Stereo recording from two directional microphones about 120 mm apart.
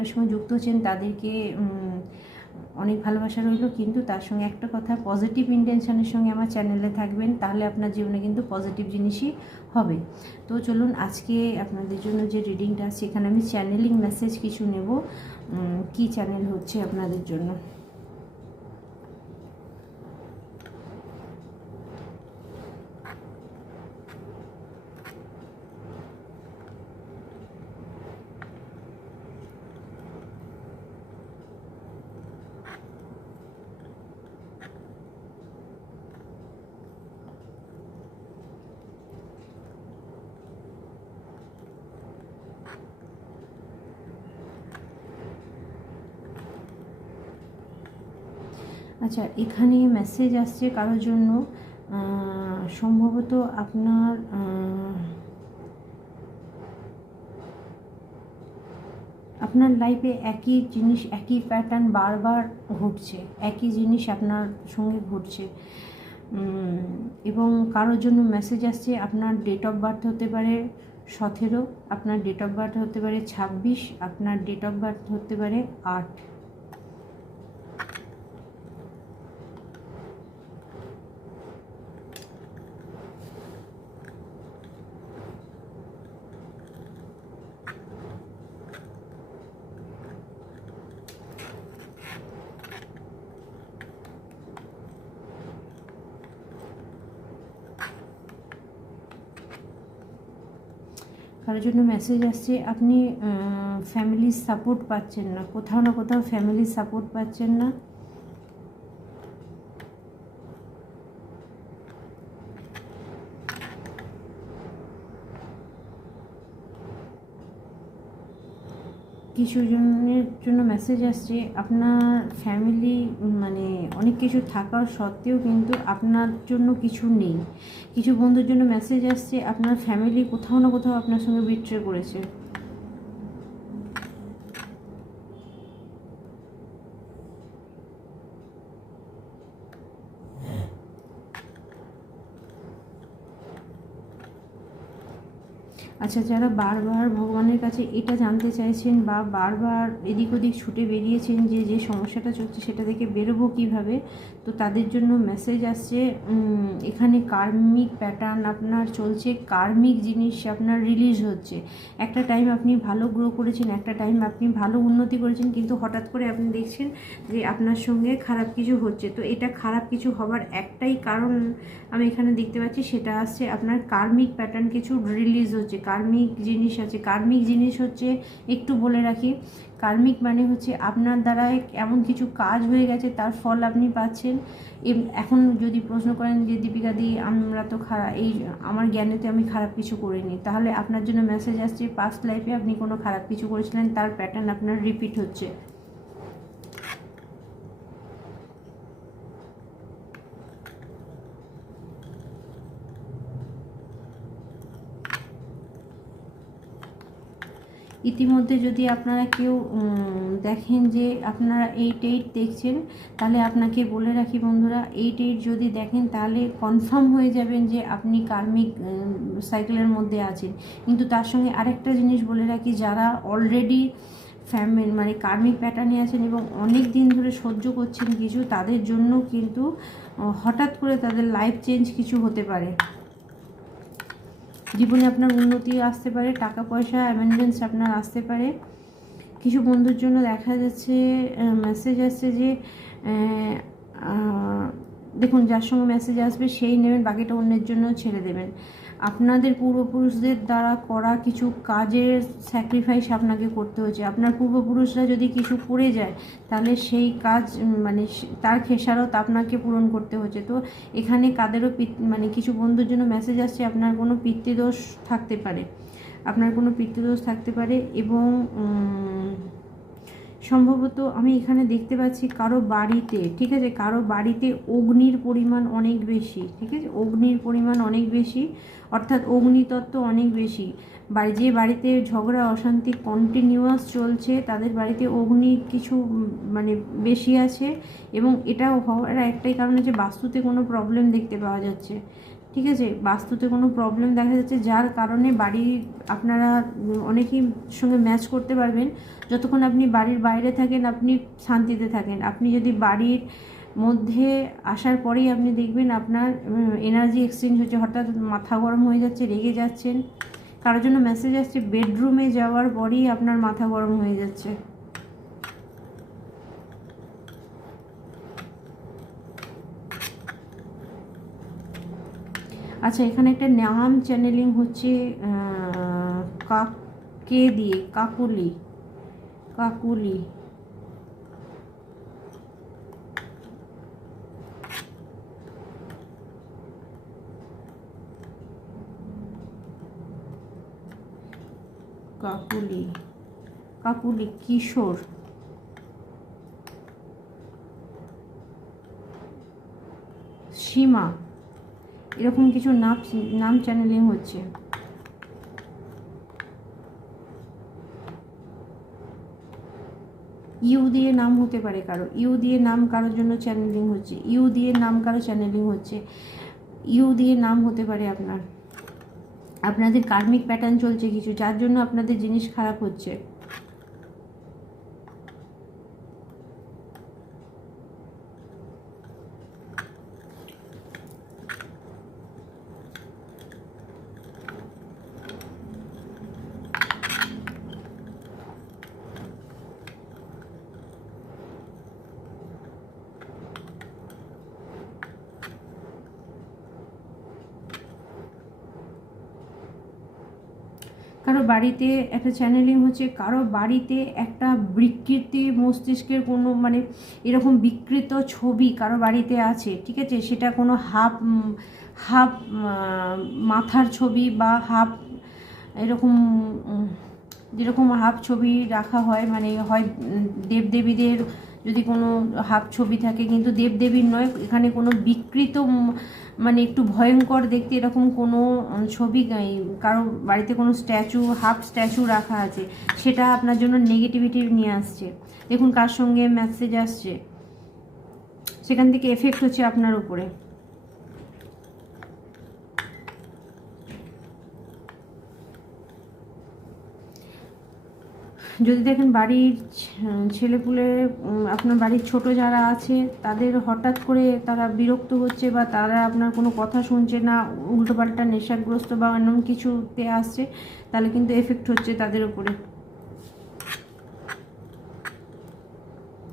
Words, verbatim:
সময় যুক্ত হচ্ছেন তাদেরকে অনেক ভালোবাসা রইল, কিন্তু তার সঙ্গে একটা কথা, পজিটিভ ইন্টেনশনের সঙ্গে আমার চ্যানেলে থাকবেন, তাহলে আপনার জীবনে কিন্তু পজিটিভ জিনিসই হবে। তো চলুন আজকে আপনাদের জন্য যে রিডিংটা আছে এখানে আমি চ্যানেলিং মেসেজ কিছু নেব, কি চ্যানেল হচ্ছে আপনাদের জন্য। আচ্ছা, এখানে মেসেজ আসছে কারোর জন্য, সম্ভবত আপনার আপনার লাইফে একই জিনিস, একই প্যাটার্ন বারবার ঘটছে, একই জিনিস আপনার সঙ্গে ঘটছে, এবং কারোর জন্য মেসেজ আসছে আপনার ডেট অফ বার্থ হতে পারে সতেরো, আপনার ডেট অফ বার্থ হতে পারে ছাব্বিশ, আপনার ডেট অফ বার্থ হতে পারে আট। কারোর জন্য মেসেজ আসছে আপনি ফ্যামিলির সাপোর্ট পাচ্ছেন না, কোথাও না কোথাও ফ্যামিলির সাপোর্ট পাচ্ছেন না। কিছু জনের জন্য মেসেজ আসছে আপনার ফ্যামিলি মানে অনেক কিছু থাকার সত্ত্বেও কিন্তু আপনার জন্য কিছু নেই। কিছু বন্ধুর জন্য মেসেজ আসছে আপনার ফ্যামিলি কোথাও না কোথাও আপনার সঙ্গে বিট্রে করেছে। আচ্ছা, যারা বারবার ভগবানের কাছে এটা জানতে চাইছেন বা বারবার এদিক ওদিক ছুটে বেরিয়েছেন যে যে সমস্যাটা চলছে সেটা থেকে বেরোবো কীভাবে, তো তাদের জন্য মেসেজ আসছে এখানে কার্মিক প্যাটার্ন আপনার চলছে, কার্মিক জিনিস আপনার রিলিজ হচ্ছে। একটা টাইম আপনি ভালো গ্রো করেছেন, একটা টাইম আপনি ভালো উন্নতি করেছেন, কিন্তু হঠাৎ করে আপনি দেখছেন যে আপনার সঙ্গে খারাপ কিছু হচ্ছে। তো এটা খারাপ কিছু হবার একটাই কারণ আমি এখানে দেখতে পাচ্ছি, সেটা আসছে আপনার কার্মিক প্যাটার্ন কিছু রিলিজ হচ্ছে, কার্মিক জিনিস আছে। কার্মিক জিনিস হচ্ছে, একটু বলে রাখি, কার্মিক মানে হচ্ছে আপনার দ্বারা এমন কিছু কাজ হয়ে গেছে তার ফল আপনি পাচ্ছেন। এখন যদি প্রশ্ন করেন যে দীপিকা দি আমরা তো খারাপ, এই আমার জ্ঞানেতে আমি খারাপ কিছু করিনি, তাহলে আপনার জন্য মেসেজ আসছে পাস্ট লাইফে আপনি কোনো খারাপ কিছু করেছিলেন, তার প্যাটার্ন আপনার রিপিট হচ্ছে। ইতিমধ্যে যদি আপনারা কেউ দেখেন যে আপনারা এইট এইট দেখছেন, তাহলে আপনাকে বলে রাখি বন্ধুরা, এইট এইট যদি দেখেন তাহলে কনফার্ম হয়ে যাবেন যে আপনি কার্মিক সাইকেলের মধ্যে আছেন। কিন্তু তার সঙ্গে আরেকটা জিনিস বলে রাখি, যারা অলরেডি ফ্যামিলি মানে কার্মিক প্যাটার্নে আছেন এবং অনেক দিন ধরে সহ্য করছেন কিছু, তাদের জন্য কিন্তু হঠাৎ করে তাদের লাইফ চেঞ্জ কিছু হতে পারে। জীবনে আপনার উন্নতি আসতে পারে, টাকা পয়সা অ্যামেন্ডমেন্টস আপনার আসতে পারে। কিছু বন্ধুর জন্য দেখা যাচ্ছে মেসেজ আসছে যে দেখুন যার সঙ্গে মেসেজ আসবে সেই নেবেন, বাকিটা অন্যের জন্য ছেড়ে দেবেন। আপনাদের পূর্বপুরুষদের দ্বারা করা কিছু কাজের স্যাক্রিফাইস আপনাকে করতে হচ্ছে। আপনার পূর্বপুরুষরা যদি কিছু করে যায় তাহলে সেই কাজ মানে তার খেসারত আপনাকে পূরণ করতে হচ্ছে। তো এখানে কাদেরও মানে কিছু বন্ধুর জন্য মেসেজ আসছে আপনার কোনো পিতৃদোষ থাকতে পারে, আপনার কোনো পিতৃদোষ থাকতে পারে এবং সম্ভবত আমি এখানে দেখতে পাচ্ছি কারো বাড়িতে, ঠিক আছে, কারো বাড়িতে অগ্নির পরিমাণ অনেক বেশি, ঠিক আছে, অগ্নির পরিমাণ অনেক বেশি, অর্থাৎ অগ্নিতত্ত্ব অনেক বেশি। বাড়ি যে বাড়িতে ঝগড়া অশান্তি কন্টিনিউয়াস চলছে তাদের বাড়িতে অগ্নি কিছু মানে বেশি আছে এবং এটাও হওয়ার একটাই কারণ হচ্ছে বাস্তুতে কোনো প্রবলেম দেখতে পাওয়া যাচ্ছে, ঠিক আছে, বাস্তুতে কোনো প্রবলেম দেখা যাচ্ছে যার কারণে বাড়ি আপনারা অনেকেই সঙ্গে ম্যাচ করতে পারবেন। যতক্ষণ আপনি বাড়ির বাইরে থাকেন আপনি শান্তিতে থাকেন, আপনি যদি বাড়ির মধ্যে আসার পরেই আপনি দেখবেন আপনার এনার্জি এক্সচেঞ্জ হচ্ছে, হঠাৎ মাথা গরম হয়ে যাচ্ছে, রেগে যাচ্ছেন। কারোর জন্য মেসেজ আসছে বেডরুমে যাওয়ার পরেই আপনার মাথা গরম হয়ে যাচ্ছে। আচ্ছা, এখানে একটা নাম চ্যানেলিং হচ্ছে কাকে দিয়ে, কাকুলি, কাকুলি, কাকুলি, কাকুলি কিশোর, সীমা, এরকম কিছু নাম নাম চ্যানেলিং হচ্ছে। ইউ দিয়ে নাম হতে পারে কারো, ইউ দিয়ে নাম কারোর জন্য চ্যানেলিং হচ্ছে, ইউ দিয়ে নাম কারো চ্যানেলিং হচ্ছে, ইউ দিয়ে নাম হতে পারে আপনার। আপনাদের কার্মিক প্যাটার্ন চলছে কিছু, যার জন্য আপনাদের জিনিস খারাপ হচ্ছে। কারো বাড়িতে একটা চ্যানেলিং হচ্ছে, কারো বাড়িতে একটা বিকৃতি মস্তিষ্কের কোনো মানে এরকম বিকৃত ছবি কারো বাড়িতে আছে, ঠিক আছে, সেটা কোনো হাফ হাফ মাথার ছবি বা হাফ এরকম যেরকম হাফ ছবি রাখা হয়, মানে হয় দেবদেবীদের যদি কোনো হাফ ছবি থাকে, কিন্তু দেবদেবীর নয়, এখানে কোনো বিকৃত মানে একটু ভয়ঙ্কর দেখতে এরকম কোনো ছবি কারো বাড়িতে কোনো স্ট্যাচু হাফ স্ট্যাচু রাখা আছে, সেটা আপনার জন্য নেগেটিভিটি নিয়ে আসছে। দেখুন কার সঙ্গে মেসেজ আসছে, সেখান থেকে এফেক্ট হচ্ছে আপনার উপরে। যদি দেখেন বাড়ির ছেলেপুলে আপনার বাড়ির ছোট যারা আছে তাদের হঠাৎ করে তারা বিরক্ত হচ্ছে বা তারা আপনার কোনো কথা শুনছে না, উল্টোপাল্টা নেশাগ্রস্ত বা অন্য কিছুতে আসছে, তাহলে কিন্তু এফেক্ট হচ্ছে তাদের উপরে।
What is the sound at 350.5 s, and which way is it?
A woman's voice, 30° left (ahead or behind).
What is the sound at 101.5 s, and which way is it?
A woman's voice, 35° left (ahead or behind).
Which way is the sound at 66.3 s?
25° left (ahead or behind).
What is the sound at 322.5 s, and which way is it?
A woman's voice, 35° left (ahead or behind).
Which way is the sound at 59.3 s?
30° left (ahead or behind).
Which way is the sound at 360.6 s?
30° left (ahead or behind).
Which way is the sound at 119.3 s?
35° left (ahead or behind).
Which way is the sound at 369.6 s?
30° left (ahead or behind).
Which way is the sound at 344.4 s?
30° left (ahead or behind).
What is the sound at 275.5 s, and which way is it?
A woman's voice, 25° left (ahead or behind).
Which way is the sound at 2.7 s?
30° left (ahead or behind).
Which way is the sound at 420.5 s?
30° left (ahead or behind).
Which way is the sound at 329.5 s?
30° left (ahead or behind).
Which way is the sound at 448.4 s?
30° left (ahead or behind).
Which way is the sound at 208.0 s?
30° left (ahead or behind).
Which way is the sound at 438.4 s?
30° left (ahead or behind).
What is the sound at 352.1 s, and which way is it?
A woman's voice, 30° left (ahead or behind).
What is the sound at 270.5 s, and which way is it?
A woman's voice, 25° left (ahead or behind).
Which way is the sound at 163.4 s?
35° left (ahead or behind).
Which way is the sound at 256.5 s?
30° left (ahead or behind).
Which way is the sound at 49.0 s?
35° left (ahead or behind).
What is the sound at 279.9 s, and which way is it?
A woman's voice, 30° left (ahead or behind).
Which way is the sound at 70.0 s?
30° left (ahead or behind).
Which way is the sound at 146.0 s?
30° left (ahead or behind).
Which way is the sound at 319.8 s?
15° left (ahead or behind).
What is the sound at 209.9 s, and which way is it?
A woman's voice, 30° left (ahead or behind).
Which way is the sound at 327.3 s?
30° left (ahead or behind).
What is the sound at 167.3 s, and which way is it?
A woman's voice, 20° left (ahead or behind).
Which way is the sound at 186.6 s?
30° left (ahead or behind).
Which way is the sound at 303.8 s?
30° left (ahead or behind).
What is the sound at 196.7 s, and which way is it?
Filing, 15° left (ahead or behind).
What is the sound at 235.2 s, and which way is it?
A woman's voice, 35° left (ahead or behind).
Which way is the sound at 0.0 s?
30° left (ahead or behind).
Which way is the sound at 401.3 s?
35° left (ahead or behind).